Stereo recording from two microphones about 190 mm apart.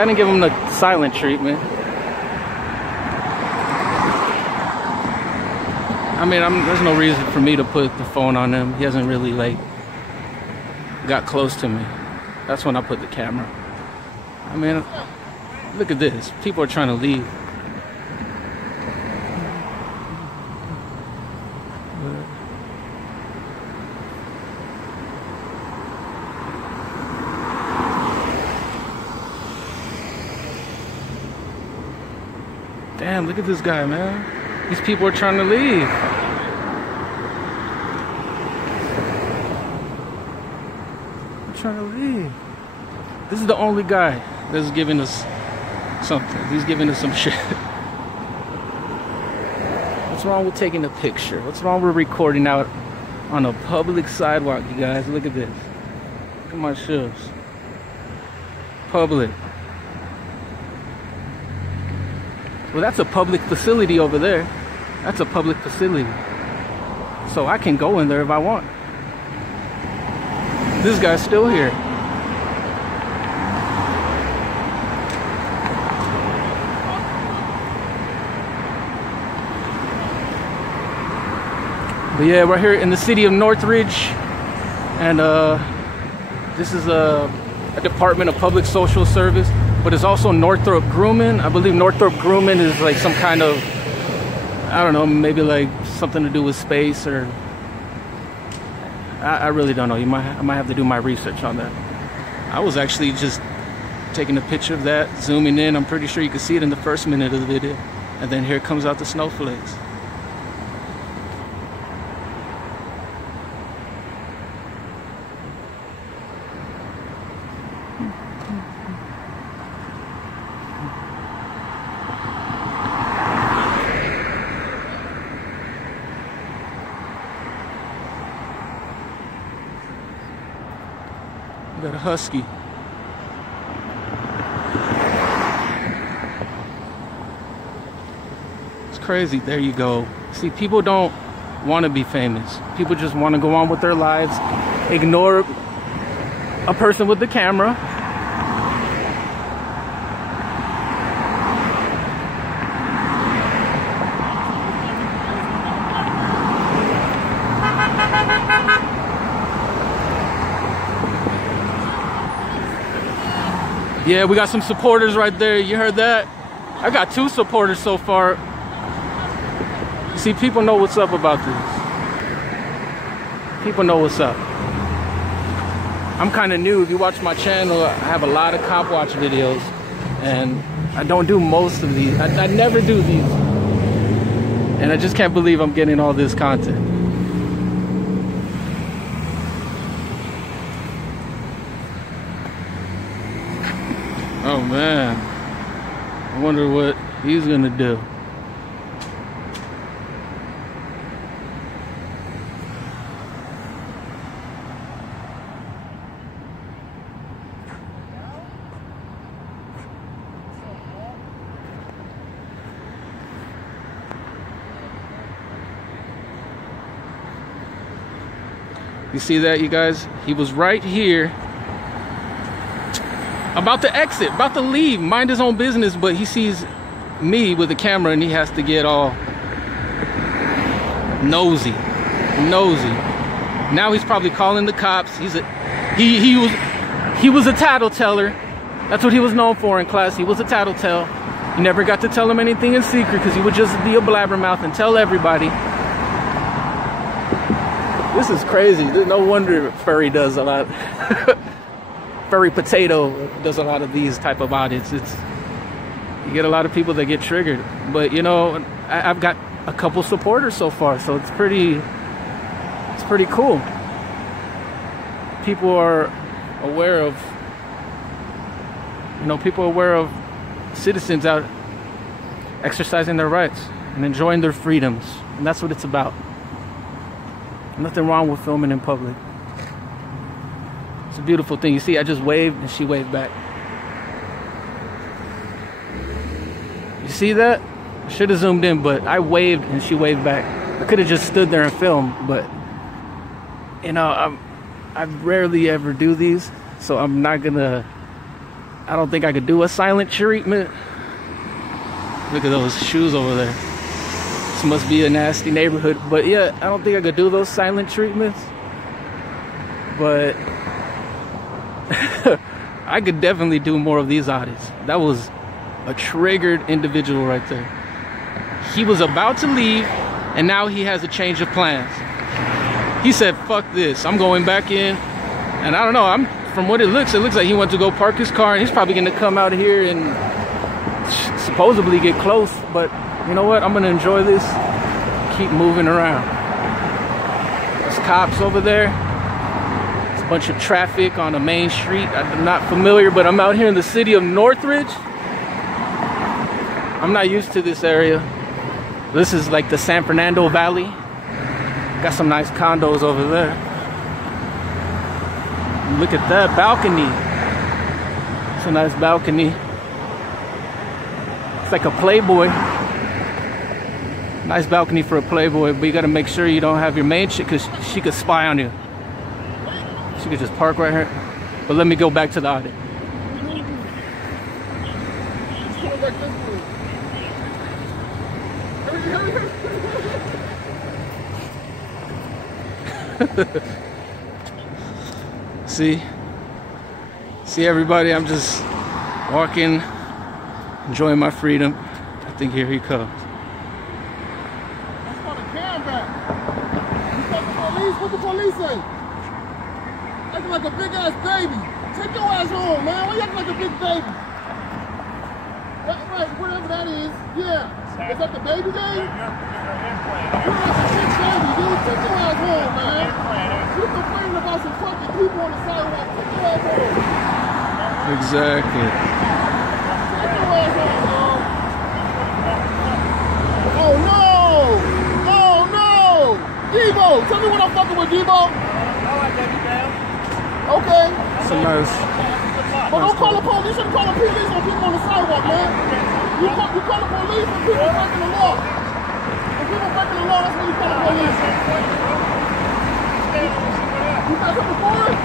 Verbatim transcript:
I didn't give him the silent treatment. I mean, I'm, there's no reason for me to put the phone on him. He hasn't really, like, got close to me. That's when I put the camera. I mean, look at this. People are trying to leave. Damn, look at this guy, man. These people are trying to leave. They're trying to leave. This is the only guy that's giving us something. He's giving us some shit. What's wrong with taking a picture? What's wrong with recording out on a public sidewalk, you guys? Look at this. Look at my shoes. Public. Well, that's a public facility over there. That's a public facility. So I can go in there if I want. This guy's still here. But yeah, we're here in the city of Northridge. And uh, this is a, a Department of Public Social Service. But it's also Northrop Grumman. I believe Northrop Grumman is like some kind of, I don't know, maybe like something to do with space or, I, I really don't know. You might, I might have to do my research on that. I was actually just taking a picture of that, zooming in. I'm pretty sure you can see it in the first minute of the video. And then here comes out the snowflakes. Got a husky. It's crazy. There you go. See, people don't want to be famous. People just want to go on with their lives, ignore a person with the camera. Yeah, we got some supporters right there. You heard that? I got two supporters so far. See, people know what's up about this. People know what's up. I'm kind of new. If you watch my channel, I have a lot of cop watch videos. And I don't do most of these. I, I never do these. And I just can't believe I'm getting all this content. Oh man, I wonder what he's gonna do. You see that, you guys? He was right here. About to exit, about to leave, mind his own business, but he sees me with the camera and he has to get all nosy, nosy. Now he's probably calling the cops. He's a, he, he was, he was a tattleteller. That's what he was known for in class. He was a tattletale. You never got to tell him anything in secret because he would just be a blabbermouth and tell everybody. This is crazy. No wonder Furry does a lot. Furry Potato does a lot of these type of audits. It's, you get a lot of people that get triggered. But you know, I, I've got a couple supporters so far, so it's pretty, it's pretty cool. People are aware of, you know, people are aware of citizens out exercising their rights and enjoying their freedoms, and that's what it's about. Nothing wrong with filming in public. It's a beautiful thing. You see, I just waved and she waved back. You see that? I should have zoomed in, but I waved and she waved back. I could have just stood there and filmed, but you know, I'm, I rarely ever do these, so I'm not gonna, I don't think I could do a silent treatment. Look at those shoes over there. This must be a nasty neighborhood. But yeah, I don't think I could do those silent treatments. But I could definitely do more of these audits. That was a triggered individual right there. He was about to leave, and now he has a change of plans. He said, fuck this, I'm going back in. And I don't know, I'm from what it looks, it looks like he went to go park his car, and he's probably gonna come out here and supposedly get close. But you know what? I'm gonna enjoy this. Keep moving around. There's cops over there. There's a bunch of traffic on a main street. I'm not familiar, but I'm out here in the city of Northridge. I'm not used to this area. This is like the San Fernando Valley. Got some nice condos over there. Look at that balcony. It's a nice balcony. It's like a Playboy. Nice balcony for a Playboy, but you gotta make sure you don't have your main chick, because she could spy on you. She could just park right here. But let me go back to the audit. See? See everybody, I'm just walking, enjoying my freedom. I think here he comes. That's called a camera. You got the police? What the police say? Acting like a big ass baby. Take your ass home, man. Why you acting like a big baby? Right, right, whatever that is. Yeah. Is that the baby game? You're, you're, you're like a big baby, dude. Take your ass home, man. You complaining about some fucking people on the sidewalk. Take your ass home. Exactly. Take your ass home, dog. Oh no! Oh no! Debo! Tell me when I'm fucking with Debo. Alright, baby, down. Okay. That's a nice. But don't call the police. You shouldn't call the police on people on the sidewalk, man. You call, you call the police when people are breaking the law. When people are breaking the law, that's when you call the police. You got something for it?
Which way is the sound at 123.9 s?
55° right (ahead or behind).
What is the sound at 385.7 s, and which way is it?
Speech, centre (ahead or behind).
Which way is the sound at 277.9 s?
10° left (ahead or behind).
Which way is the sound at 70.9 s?
5° left (ahead or behind).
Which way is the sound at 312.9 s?
5° left (ahead or behind).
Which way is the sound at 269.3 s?
5° left (ahead or behind).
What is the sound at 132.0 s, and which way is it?
Speech, centre (ahead or behind).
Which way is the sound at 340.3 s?
Centre (ahead or behind).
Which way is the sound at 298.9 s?
10° right (ahead or behind).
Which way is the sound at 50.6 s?
25° left (ahead or behind).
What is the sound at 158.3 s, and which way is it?
Vehicle, 10° right (ahead or behind).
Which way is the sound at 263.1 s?
15° left (ahead or behind).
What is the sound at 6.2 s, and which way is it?
Speech, 5° left (ahead or behind).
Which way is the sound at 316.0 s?
5° left (ahead or behind).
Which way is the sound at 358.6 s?
10° right (ahead or behind).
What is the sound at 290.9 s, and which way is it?
Speech, 10° left (ahead or behind).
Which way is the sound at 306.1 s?
15° left (ahead or behind).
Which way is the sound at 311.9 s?
10° left (ahead or behind).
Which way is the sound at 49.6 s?
55° right (ahead or behind).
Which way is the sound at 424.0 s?
45° right (ahead or behind).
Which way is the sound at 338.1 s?
5° left (ahead or behind).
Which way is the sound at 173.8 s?
5° left (ahead or behind).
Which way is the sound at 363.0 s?
55° right (ahead or behind).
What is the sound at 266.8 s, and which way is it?
Speech, 30° left (ahead or behind).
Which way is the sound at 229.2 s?
55° right (ahead or behind).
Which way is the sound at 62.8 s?
10° left (ahead or behind).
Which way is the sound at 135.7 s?
55° right (ahead or behind).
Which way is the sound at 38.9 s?
55° right (ahead or behind).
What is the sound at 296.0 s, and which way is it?
Speech, 15° left (ahead or behind).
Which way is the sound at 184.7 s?
Centre (ahead or behind).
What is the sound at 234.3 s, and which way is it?
Speech, 5° left (ahead or behind).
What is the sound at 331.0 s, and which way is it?
Speech, 5° left (ahead or behind).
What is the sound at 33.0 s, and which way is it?
Speech, centre (ahead or behind).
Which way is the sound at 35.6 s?
60° right (ahead or behind).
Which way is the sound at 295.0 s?
10° right (ahead or behind).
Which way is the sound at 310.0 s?
10° left (ahead or behind).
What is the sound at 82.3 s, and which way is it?
Speech, centre (ahead or behind).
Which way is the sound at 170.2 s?
Centre (ahead or behind).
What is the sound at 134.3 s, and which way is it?
Vehicle, 30° left (ahead or behind).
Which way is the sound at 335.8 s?
Centre (ahead or behind).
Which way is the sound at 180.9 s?
15° left (ahead or behind).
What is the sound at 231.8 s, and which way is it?
Vehicle, 50° right (ahead or behind).